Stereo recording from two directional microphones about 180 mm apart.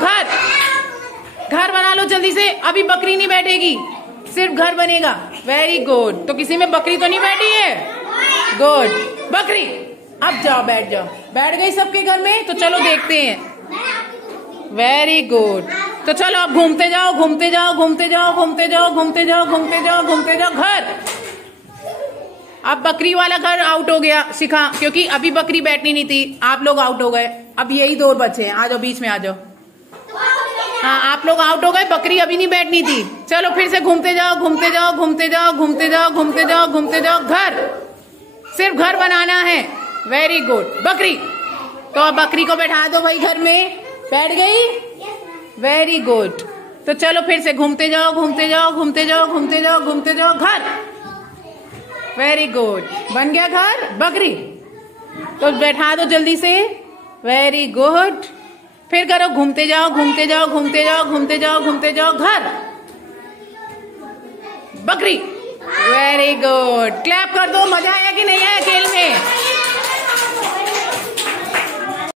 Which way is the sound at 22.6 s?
5° left (ahead or behind).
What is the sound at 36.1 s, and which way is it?
A woman's voice, centre (ahead or behind).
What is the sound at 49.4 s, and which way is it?
A woman's voice, 20° left (ahead or behind).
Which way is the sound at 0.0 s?
5° left (ahead or behind).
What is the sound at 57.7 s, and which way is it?
A woman's voice, 5° right (ahead or behind).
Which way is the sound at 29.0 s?
Centre (ahead or behind).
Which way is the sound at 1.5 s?
10° left (ahead or behind).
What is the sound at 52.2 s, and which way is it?
A woman's voice, 10° left (ahead or behind).